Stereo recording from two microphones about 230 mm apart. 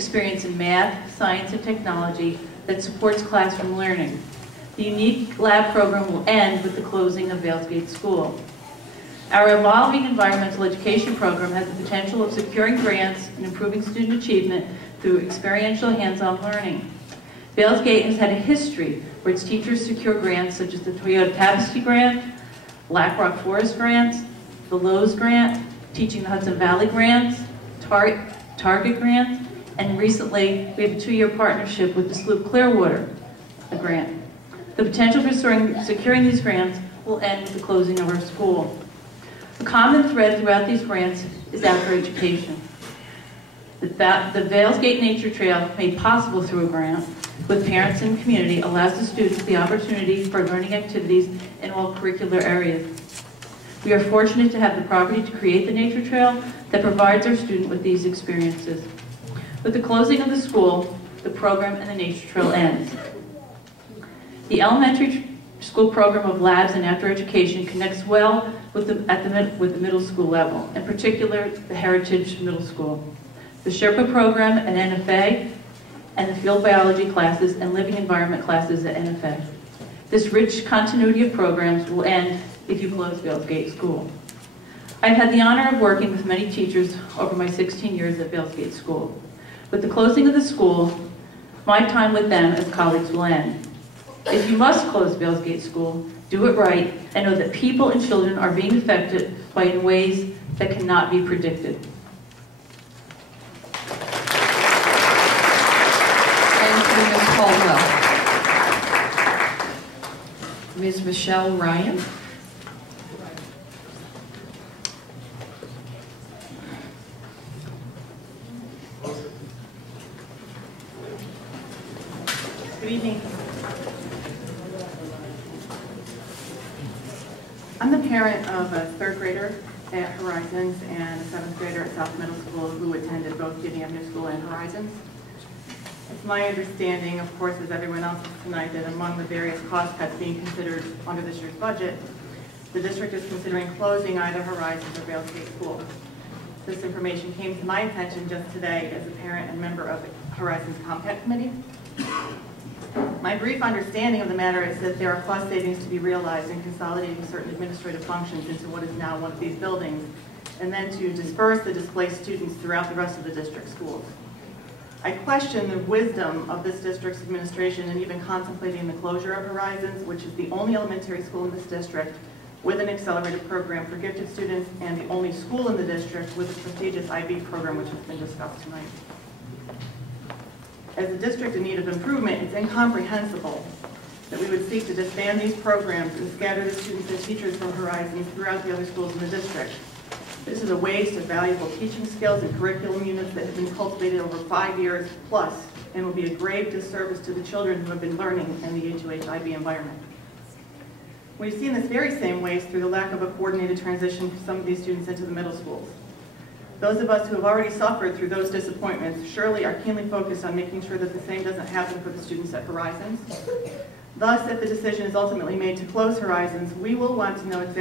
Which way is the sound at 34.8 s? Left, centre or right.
Centre.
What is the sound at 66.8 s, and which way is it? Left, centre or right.
A woman's voice, centre.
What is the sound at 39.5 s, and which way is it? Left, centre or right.
A woman's voice, centre.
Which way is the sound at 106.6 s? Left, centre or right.
Centre.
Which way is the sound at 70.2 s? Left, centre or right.
Left.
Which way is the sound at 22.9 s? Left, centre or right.
Centre.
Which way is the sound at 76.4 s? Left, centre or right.
Centre.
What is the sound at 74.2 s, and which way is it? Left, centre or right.
A woman's voice, centre.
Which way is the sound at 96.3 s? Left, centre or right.
Centre.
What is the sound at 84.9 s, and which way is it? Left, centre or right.
A woman's voice, centre.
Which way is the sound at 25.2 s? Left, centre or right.
Centre.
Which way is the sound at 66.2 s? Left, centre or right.
Left.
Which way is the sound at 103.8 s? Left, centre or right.
Centre.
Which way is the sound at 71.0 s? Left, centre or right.
Centre.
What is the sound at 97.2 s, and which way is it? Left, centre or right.
A woman's voice, centre.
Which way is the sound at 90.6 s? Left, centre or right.
Left.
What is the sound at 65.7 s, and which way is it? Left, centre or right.
A woman's voice, centre.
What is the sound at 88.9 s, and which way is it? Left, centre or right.
A woman's voice, centre.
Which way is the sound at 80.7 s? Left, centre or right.
Centre.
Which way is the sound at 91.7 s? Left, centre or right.
Centre.